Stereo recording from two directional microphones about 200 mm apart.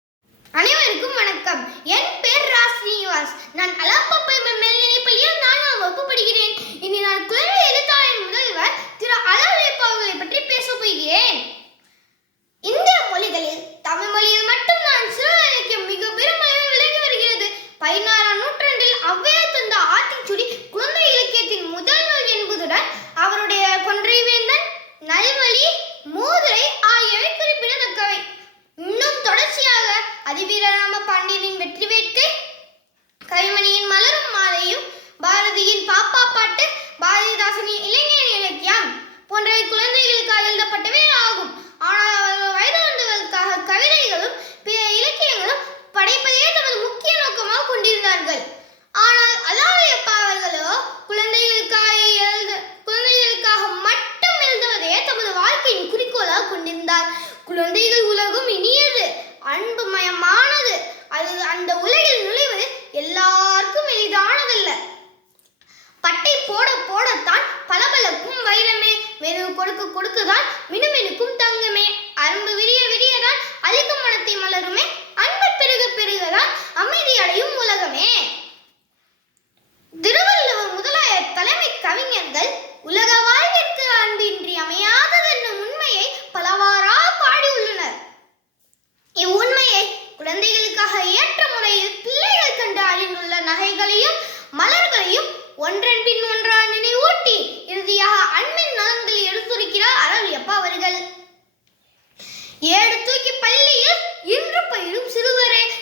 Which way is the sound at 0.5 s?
15° right (ahead or behind).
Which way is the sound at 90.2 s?
15° right (ahead or behind).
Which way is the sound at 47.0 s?
20° right (ahead or behind).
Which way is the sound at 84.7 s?
15° right (ahead or behind).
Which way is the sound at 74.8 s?
15° right (ahead or behind).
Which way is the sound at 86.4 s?
15° right (ahead or behind).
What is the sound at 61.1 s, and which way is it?
Giggle, 15° right (ahead or behind).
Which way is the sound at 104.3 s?
10° right (ahead or behind).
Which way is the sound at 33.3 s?
20° right (ahead or behind).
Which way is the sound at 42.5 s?
20° right (ahead or behind).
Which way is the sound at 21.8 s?
15° right (ahead or behind).